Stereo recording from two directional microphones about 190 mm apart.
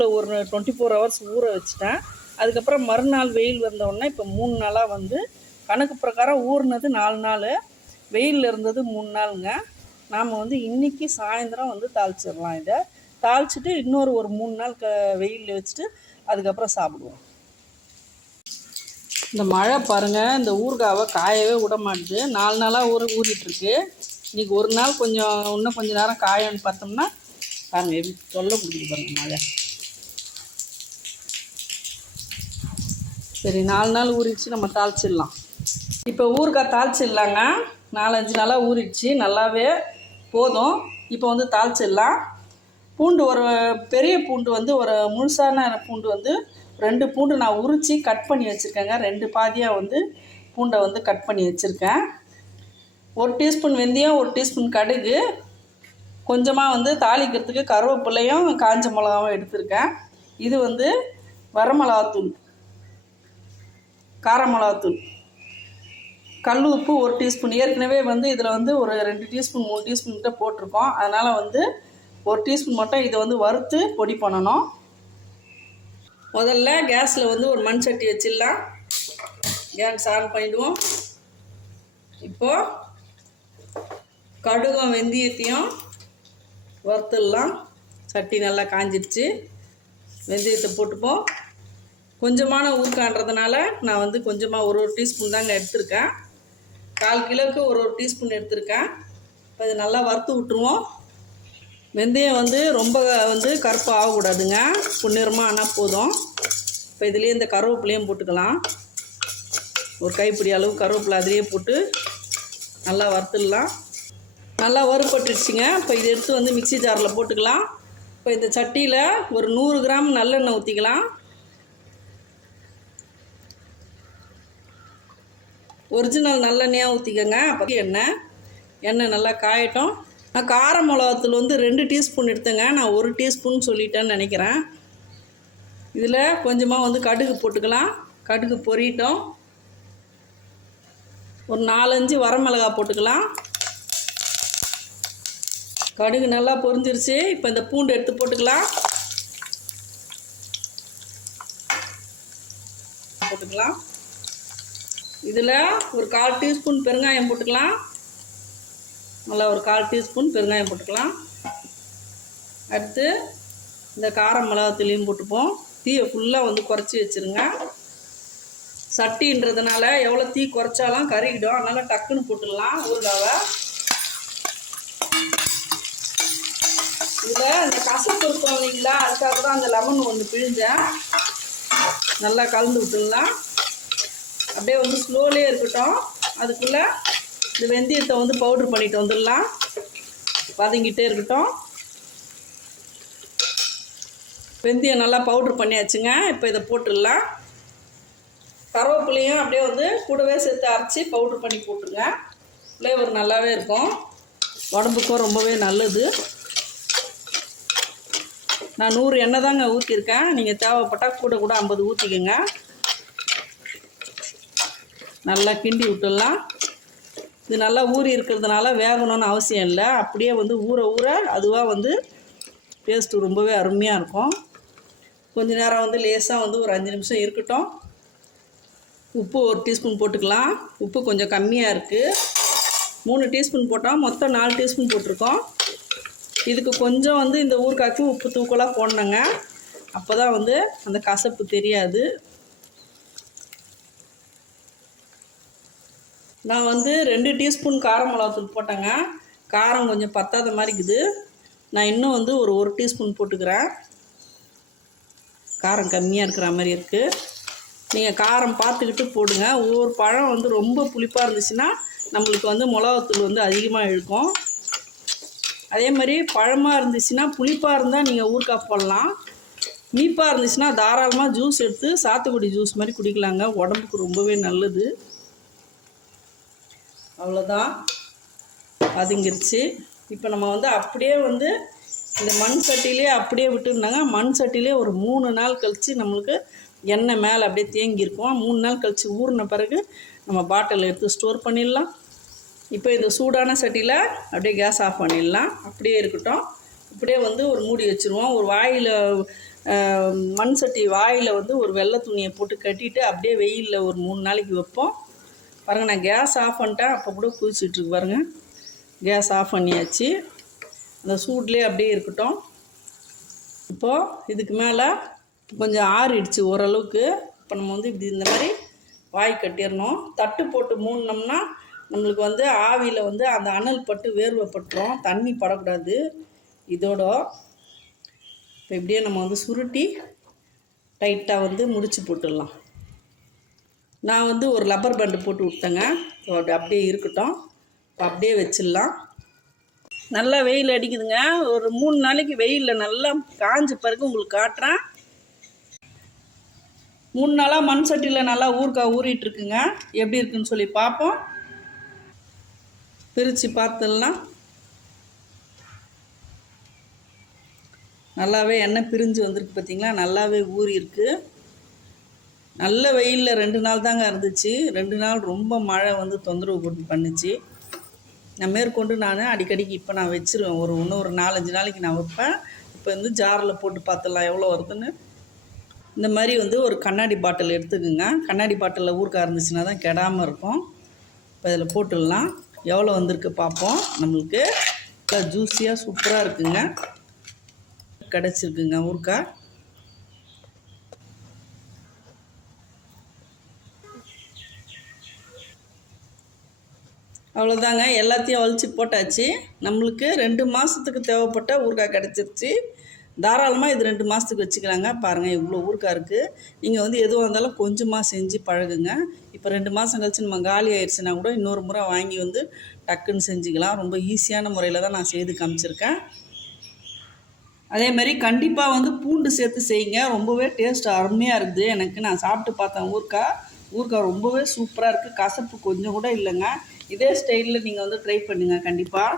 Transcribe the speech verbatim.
ஒரு twenty four hours ஊற வச்சுட்டேன். அதுக்கப்புறம் மறுநாள் வெயில் வந்தோடனே இப்போ மூணு நாளாக வந்து கணக்கு பிரகாரம் ஊறினது நாலு நாள், வெயிலில் இருந்தது மூணு நாளுங்க. நாம் வந்து இன்றைக்கி சாயந்தரம் வந்து தாளிச்சிடலாம். இதை தாளிச்சிட்டு இன்னொரு ஒரு மூணு நாள் க வெயிலில் வச்சுட்டு அதுக்கப்புறம் சாப்பிடுவோம். இந்த மழை பாருங்கள், இந்த ஊறுகாவை காயவே விட மாட்டுது. நாலு நாளாக ஊற ஊறிட்டுருக்கு. இன்றைக்கி ஒரு நாள் கொஞ்சம் இன்னும் கொஞ்சம் நேரம் காயன்னு பார்த்தோம்னா பாருங்கள் எப்படி தொல்லை கொடுக்குது பாருங்கள் மழை. சரி, நாலு நாள் ஊறிடுச்சு, நம்ம தாளிச்சிடலாம். இப்போ ஊறுகாய் தாளிச்சிடலாங்க. நாலஞ்சு நாளாக ஊறிடுச்சு, நல்லாவே போதும். இப்போ வந்து தாளிச்சிடலாம். பூண்டு ஒரு பெரிய பூண்டு வந்து ஒரு முழுசான பூண்டு வந்து ரெண்டு பூண்டு நான் உரித்து கட் பண்ணி வச்சுருக்கேங்க. ரெண்டு பாதியாக வந்து பூண்டை வந்து கட் பண்ணி வச்சுருக்கேன். ஒரு டீஸ்பூன் வெந்தயம், ஒரு டீஸ்பூன் கடுகு, கொஞ்சமாக வந்து தாளிக்கிறதுக்கு கருவேப்பிலையும் காஞ்ச மிளகாவும் எடுத்திருக்கேன். இது வந்து வரமிளகாத்தூள், கார மிளகாத்தூள், கல் உப்பு ஒரு டீஸ்பூன். ஏற்கனவே வந்து இதில் வந்து ஒரு ரெண்டு டீஸ்பூன் மூணு டீஸ்பூன் கிட்ட போட்டிருக்கோம். அதனால் வந்து ஒரு டீஸ்பூன் மட்டும் இதை வந்து வறுத்து பொடி பண்ணணும். முதல்ல கேஸில் வந்து ஒரு மண் சட்டி வச்சிடலாம். கேஸ் ஆன் பண்ணிவிடுவோம். இப்போது கடுகும் வெந்தயத்தையும் வறுத்துடலாம். சட்டி நல்லா காஞ்சிடுச்சு. வெந்தயத்தை போட்டுப்போம். கொஞ்சமான ஊறுகான்றதுனால நான் வந்து கொஞ்சமாக ஒரு ஒரு டீஸ்பூன் தாங்க எடுத்திருக்கேன். கால் கிலோவுக்கு ஒரு ஒரு டீஸ்பூன் எடுத்திருக்கேன். இப்போ இது நல்லா வறுத்து விட்டுருவோம். வெந்தயம் வந்து ரொம்ப வந்து கருப்பாக ஆகக்கூடாதுங்க, பொன்னிறமாக ஆனால் போதும். இப்போ இதுலேயே இந்த கருவேப்பிலையும் போட்டுக்கலாம். ஒரு கைப்பிடி அளவு கருவேப்பிலை அதிலேயே போட்டு நல்லா வறுத்துடலாம். நல்லா வறுபட்டுடுச்சுங்க. இப்போ இதை எடுத்து வந்து மிக்சி ஜாரில் போட்டுக்கலாம். இப்போ இந்த சட்டியில் ஒரு நூறு கிராம் நல்லெண்ணெய் ஊற்றிக்கலாம். ஒரிஜினல் நல்லெண்ணெயாக ஊற்றிக்கோங்க. அப்போ எண்ணெய் எண்ணெய் நல்லா காயட்டும். நான் கார மிளகாத்தூள் வந்து ரெண்டு டீஸ்பூன் எடுத்தேங்க. நான் ஒரு டீஸ்பூன் சொல்லிட்டேன்னு நினைக்கிறேன். இதில் கொஞ்சமாக வந்து கடுகு போட்டுக்கலாம். கடுகு பொரியட்டும். ஒரு நாலஞ்சு வரமிளகா போட்டுக்கலாம். கடுகு நல்லா பொரிஞ்சிருச்சு. இப்போ இந்த பூண்டு எடுத்து போட்டுக்கலாம். போட்டுக்கலாம். இதில் ஒரு கால் டீஸ்பூன் பெருங்காயம் போட்டுக்கலாம். நல்லா ஒரு கால் டீஸ்பூன் பெருங்காயம் போட்டுக்கலாம். அடுத்து இந்த கார மிளகாத்தூளையும் போட்டுப்போம். தீயை ஃபுல்லாக வந்து குறைச்சி வச்சுருங்க. சட்டின்றதுனால எவ்வளோ தீ குறைச்சாலும் கறிக்கிடும். அதனால் டக்குன்னு போட்டுடலாம் ஊறுகாவை. இதில் இந்த கசப்பு இருக்கும் இல்லைங்களா, அதுக்காக தான் அந்த லெமன் ஒன்று பிழிஞ்சேன். நல்லா கலந்து விட்டுடலாம். அப்படியே வந்து ஸ்லோலே இருக்கட்டும். அதுக்குள்ளே இந்த வெந்தயத்தை வந்து பவுட்ரு பண்ணிட்டு வந்துடலாம். வதங்கிட்டே இருக்கட்டும். வெந்தயம் நல்லா பவுட்ரு பண்ணியாச்சுங்க. இப்போ இதை போட்டுடலாம். கருவேப்பிலையும் அப்படியே வந்து கூடவே சேர்த்து அரைச்சி பவுட்ரு பண்ணி போட்டுருங்க. ஃப்ளேவர் நல்லாவே இருக்கும், உடம்புக்கும் ரொம்பவே நல்லது. நான் நூறு எண்ணெய் தாங்க ஊற்றிருக்கேன். நீங்கள் தேவைப்பட்டால் கூட கூட ஐம்பது ஊற்றிக்கோங்க. நல்லா கிண்டி விட்டுடலாம். இது நல்லா ஊறி இருக்கிறதுனால வேகணும்னு அவசியம் இல்லை. அப்படியே வந்து ஊற ஊற அதுவாக வந்து டேஸ்ட்டு ரொம்பவே அருமையாக இருக்கும். கொஞ்ச நேரம் வந்து லேசாக வந்து ஒரு அஞ்சு நிமிஷம் இருக்கட்டும். உப்பு ஒரு டீஸ்பூன் போட்டுக்கலாம். உப்பு கொஞ்சம் கம்மியாக இருக்குது. மூணு டீஸ்பூன் போட்டால் மொத்தம் நாலு டீஸ்பூன் போட்டிருக்கோம். இதுக்கு கொஞ்சம் வந்து இந்த ஊறுகாய்க்கு உப்பு தூக்கலாக போடணுங்க. அப்போ தான் வந்து அந்த கசப்பு தெரியாது. நான் வந்து ரெண்டு டீஸ்பூன் காரம் மிளகாத்தூள் போட்டேங்க. காரம் கொஞ்சம் பத்தாத மாதிரி இருக்குது. நான் இன்னும் வந்து ஒரு ஒரு டீஸ்பூன் போட்டுக்கிறேன். காரம் கம்மியாக இருக்கிற மாதிரி இருக்குது. நீங்கள் காரம் பார்த்துக்கிட்டு போடுங்க. ஒவ்வொரு பழம் வந்து ரொம்ப புளிப்பாக இருந்துச்சுன்னா நம்மளுக்கு வந்து மிளகாத்தூள் வந்து அதிகமாக இழுக்கும். அதே மாதிரி பழமாக இருந்துச்சுன்னா புளிப்பாக இருந்தால் நீங்கள் ஊறுகாய் போடலாம். இனிப்பாக இருந்துச்சுன்னா தாராளமாக ஜூஸ் எடுத்து சாத்துக்குடி ஜூஸ் மாதிரி குடிக்கலாங்க. உடம்புக்கு ரொம்பவே நல்லது. அவ்வளோதான், அதுங்கிருச்சு. இப்போ நம்ம வந்து அப்படியே வந்து இந்த மண் சட்டிலே அப்படியே விட்டுருந்தாங்க. மண் சட்டிலே ஒரு மூணு நாள் கழித்து நம்மளுக்கு எண்ணெய் மேலே அப்படியே தேங்கியிருக்கும். மூணு நாள் கழித்து ஊறின பிறகு நம்ம பாட்டில் எடுத்து ஸ்டோர் பண்ணிடலாம். இப்போ இந்த சூடான சட்டியில் அப்படியே கேஸ் ஆஃப் பண்ணிடலாம். அப்படியே இருக்கட்டும். அப்படியே வந்து ஒரு மூடி வச்சுருவோம். ஒரு வாயில் மண் சட்டி வாயில் வந்து ஒரு வெள்ளை துணியை போட்டு கட்டிட்டு அப்படியே வெயிலில் ஒரு மூணு நாளைக்கு வைப்போம். பாருங்கள், நான் கேஸ் ஆஃப் பண்ணிட்டேன். அப்போ கூட குதிச்சிட்ருக்கு பாருங்கள். கேஸ் ஆஃப் பண்ணியாச்சு. அந்த சூட்லேயே அப்படியே இருக்கட்டும். இப்போது இதுக்கு மேலே கொஞ்சம் ஆறிடுச்சு ஓரளவுக்கு. இப்போ நம்ம வந்து இப்படி இந்த மாதிரி வாய் கட்டிடணும். தட்டு போட்டு மூடினோம்னா நம்மளுக்கு வந்து ஆவியில் வந்து அந்த அனல் பட்டு வேர்வைப்பட்டுரும். தண்ணி படக்கூடாது. இதோட இப்போ இப்படியே நம்ம வந்து சுருட்டி டைட்டாக வந்து முடிச்சு போட்டுடலாம். நான் வந்து ஒரு லப்பர் பேண்டு போட்டு விட்டேங்க. ஸோ அப்படி அப்படியே இருக்கட்டும். இப்போ அப்படியே வச்சிடலாம். நல்லா வெயில் அடிக்குதுங்க. ஒரு மூணு நாளைக்கு வெயிலில் நல்லா காஞ்ச பிறகு உங்களுக்கு காட்டுறேன். மூணு நாளாக மண் சட்டியில் நல்லா ஊறுகாய் ஊறிட்டுருக்குங்க. எப்படி இருக்குன்னு சொல்லி பார்ப்போம். பிரித்து பார்த்துடலாம். நல்லாவே எண்ணெய் பிரிஞ்சு வந்திருக்கு பார்த்திங்களா. நல்லாவே ஊறி இருக்குது. நல்ல வெயிலில் ரெண்டு நாள் தாங்க இருந்துச்சு. ரெண்டு நாள் ரொம்ப மழை வந்து தொந்தரவு போட்டு பண்ணிச்சு. நான் மேற்கொண்டு நான் அடிக்கடிக்கு இப்போ நான் வச்சுருவேன். ஒரு இன்னும் ஒரு நாலஞ்சு நாளைக்கு நான் வைப்பேன். இப்போ வந்து ஜாரில் போட்டு பார்த்துடலாம் எவ்வளோ வருதுன்னு. இந்த மாதிரி வந்து ஒரு கண்ணாடி பாட்டில் எடுத்துக்குங்க. கண்ணாடி பாட்டிலில் ஊறுகாய் இருந்துச்சுன்னா தான் கெடாமல் இருக்கும். இப்போ இதில் போட்டுடலாம். எவ்வளோ வந்திருக்கு பார்ப்போம். நம்மளுக்கு இப்போ ஜூஸியாக சூப்பராக இருக்குங்க. கிடச்சிருக்குங்க ஊறுகாய். அவ்வளோதாங்க, எல்லாத்தையும் வலிச்சு போட்டாச்சு. நம்மளுக்கு ரெண்டு மாதத்துக்கு தேவைப்பட்ட ஊறுகாய் கிடச்சிருச்சு. தாராளமாக இது ரெண்டு மாதத்துக்கு வச்சுக்கலாங்க. பாருங்கள் இவ்வளோ ஊறுகாய் இருக்குது. நீங்கள் வந்து எதுவாக இருந்தாலும் கொஞ்சமாக செஞ்சு பழகுங்க. இப்போ ரெண்டு மாதம் கழிச்சு நம்ம காலி ஆயிடுச்சுன்னா கூட இன்னொரு முறை வாங்கி வந்து டக்குன்னு செஞ்சுக்கலாம். ரொம்ப ஈஸியான முறையில் தான் நான் செய்து காமிச்சிருக்கேன். அதே மாதிரி கண்டிப்பாக வந்து பூண்டு சேர்த்து செய்யுங்க. ரொம்பவே டேஸ்ட் அருமையாக இருக்குது. எனக்கு நான் சாப்பிட்டு பார்த்தேன் ஊறுகாய். ஊறுகாய் ரொம்பவே சூப்பராக இருக்குது. கசப்பு கொஞ்சம் கூட இல்லைங்க. இதே ஸ்டைலில் நீங்கள் வந்து ட்ரை பண்ணுங்கள் கண்டிப்பாக.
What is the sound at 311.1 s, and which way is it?
Speech, 40° left (ahead or behind).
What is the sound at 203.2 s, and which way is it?
Speech, 45° left (ahead or behind).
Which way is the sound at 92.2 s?
50° left (ahead or behind).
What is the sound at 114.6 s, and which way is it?
Speech, 35° left (ahead or behind).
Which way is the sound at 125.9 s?
40° left (ahead or behind).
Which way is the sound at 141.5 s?
30° left (ahead or behind).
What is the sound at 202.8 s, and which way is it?
Speech, 30° left (ahead or behind).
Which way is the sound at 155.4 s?
45° left (ahead or behind).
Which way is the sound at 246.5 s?
35° left (ahead or behind).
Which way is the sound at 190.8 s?
35° left (ahead or behind).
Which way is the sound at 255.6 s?
35° left (ahead or behind).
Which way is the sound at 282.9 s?
35° left (ahead or behind).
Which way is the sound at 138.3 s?
55° left (ahead or behind).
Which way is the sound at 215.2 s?
35° left (ahead or behind).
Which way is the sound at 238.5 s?
40° left (ahead or behind).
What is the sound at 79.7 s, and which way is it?
Speech, 40° left (ahead or behind).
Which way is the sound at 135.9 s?
40° left (ahead or behind).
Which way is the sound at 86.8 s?
45° left (ahead or behind).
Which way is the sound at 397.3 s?
35° left (ahead or behind).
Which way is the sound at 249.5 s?
45° left (ahead or behind).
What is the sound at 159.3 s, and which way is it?
Speech, 35° left (ahead or behind).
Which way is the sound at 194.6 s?
35° left (ahead or behind).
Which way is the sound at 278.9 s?
40° left (ahead or behind).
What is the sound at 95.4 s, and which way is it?
Speech, 45° left (ahead or behind).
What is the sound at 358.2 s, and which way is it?
Speech, 40° left (ahead or behind).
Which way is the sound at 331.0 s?
40° left (ahead or behind).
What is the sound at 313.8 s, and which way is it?
Speech, 35° left (ahead or behind).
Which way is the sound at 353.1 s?
40° left (ahead or behind).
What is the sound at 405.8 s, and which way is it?
Speech, 40° left (ahead or behind).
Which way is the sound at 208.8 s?
30° left (ahead or behind).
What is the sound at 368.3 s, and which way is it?
Speech, 35° left (ahead or behind).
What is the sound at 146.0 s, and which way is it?
Speech, 35° left (ahead or behind).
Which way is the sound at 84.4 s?
50° left (ahead or behind).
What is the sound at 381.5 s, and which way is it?
Speech, 35° left (ahead or behind).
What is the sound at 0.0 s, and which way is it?
A woman's voice, 10° right (ahead or behind).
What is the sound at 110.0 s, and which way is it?
Speech, 40° left (ahead or behind).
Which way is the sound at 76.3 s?
40° left (ahead or behind).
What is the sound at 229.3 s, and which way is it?
A man's voice, 35° left (ahead or behind).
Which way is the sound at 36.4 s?
10° left (ahead or behind).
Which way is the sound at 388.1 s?
40° left (ahead or behind).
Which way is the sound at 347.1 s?
Centre (ahead or behind).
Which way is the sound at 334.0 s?
40° left (ahead or behind).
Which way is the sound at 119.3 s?
35° left (ahead or behind).